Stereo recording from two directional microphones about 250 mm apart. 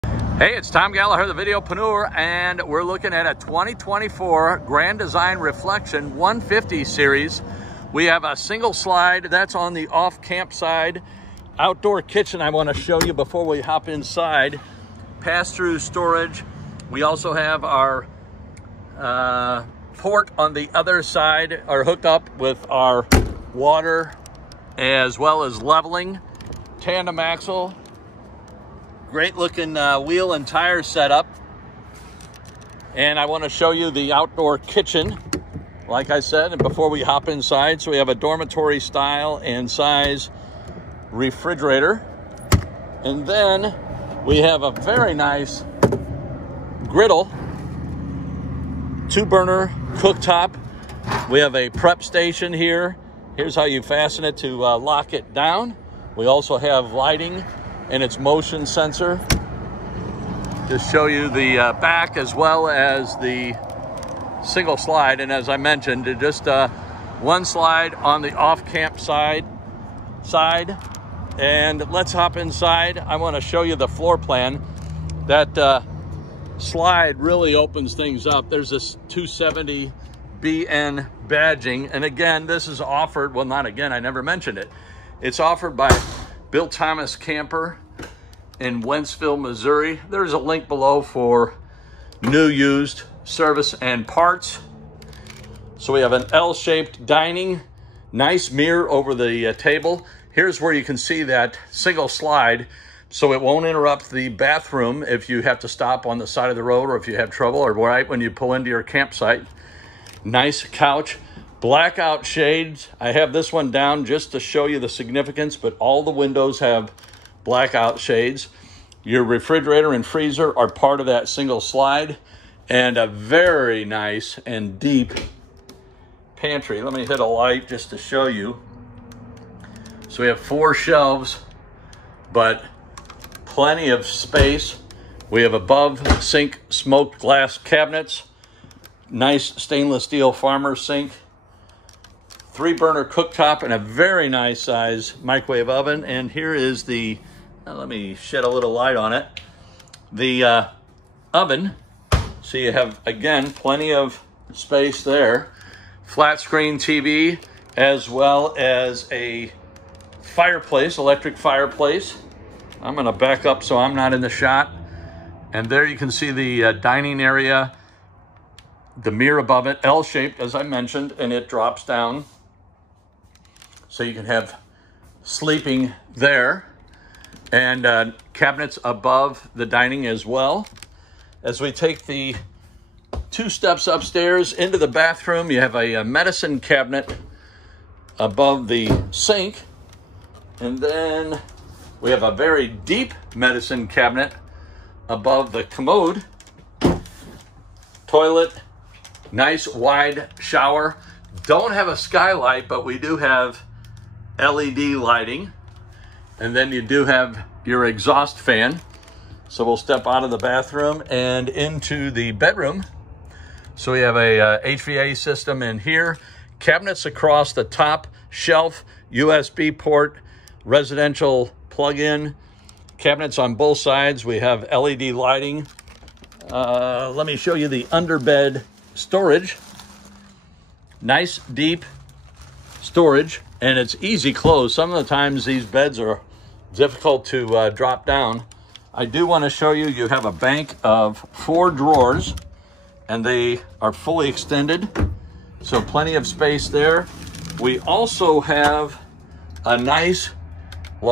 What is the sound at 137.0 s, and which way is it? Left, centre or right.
Speech, centre.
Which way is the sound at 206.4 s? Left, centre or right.
Centre.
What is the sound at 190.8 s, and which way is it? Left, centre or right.
Speech, centre.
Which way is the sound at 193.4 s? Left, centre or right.
Centre.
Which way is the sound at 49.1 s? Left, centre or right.
Centre.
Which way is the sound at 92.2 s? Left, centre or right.
Centre.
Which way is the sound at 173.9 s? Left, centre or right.
Centre.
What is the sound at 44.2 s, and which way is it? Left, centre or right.
Speech, right.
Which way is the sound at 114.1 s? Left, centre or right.
Centre.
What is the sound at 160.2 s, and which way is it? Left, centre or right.
Speech, centre.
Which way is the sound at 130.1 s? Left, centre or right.
Centre.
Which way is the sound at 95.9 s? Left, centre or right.
Centre.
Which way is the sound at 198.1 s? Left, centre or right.
Centre.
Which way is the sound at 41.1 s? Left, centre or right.
Centre.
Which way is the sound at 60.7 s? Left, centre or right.
Centre.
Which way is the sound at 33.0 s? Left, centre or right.
Centre.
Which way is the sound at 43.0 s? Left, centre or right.
Centre.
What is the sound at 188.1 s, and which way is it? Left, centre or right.
Speech, centre.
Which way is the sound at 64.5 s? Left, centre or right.
Centre.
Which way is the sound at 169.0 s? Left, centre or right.
Centre.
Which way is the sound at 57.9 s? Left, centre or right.
Centre.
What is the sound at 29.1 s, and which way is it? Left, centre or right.
Speech, centre.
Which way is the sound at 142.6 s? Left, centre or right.
Centre.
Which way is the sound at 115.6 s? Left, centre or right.
Centre.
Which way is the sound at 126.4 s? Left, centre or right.
Centre.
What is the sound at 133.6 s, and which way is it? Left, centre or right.
Speech, centre.